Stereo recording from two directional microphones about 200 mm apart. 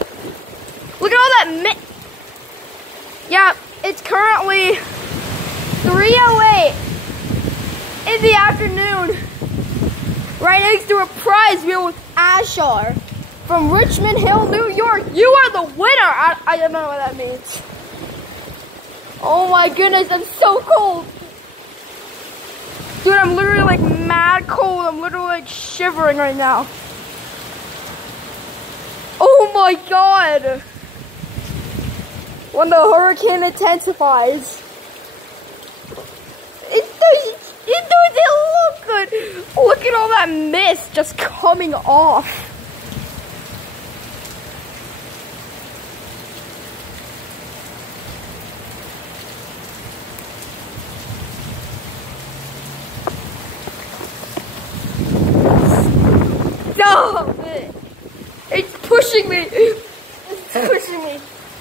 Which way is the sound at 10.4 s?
10° right (ahead or behind).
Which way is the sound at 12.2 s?
15° right (ahead or behind).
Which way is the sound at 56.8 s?
Centre (ahead or behind).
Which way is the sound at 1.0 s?
Centre (ahead or behind).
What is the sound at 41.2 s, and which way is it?
Speech, 10° right (ahead or behind).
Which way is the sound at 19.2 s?
25° right (ahead or behind).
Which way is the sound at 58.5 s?
Centre (ahead or behind).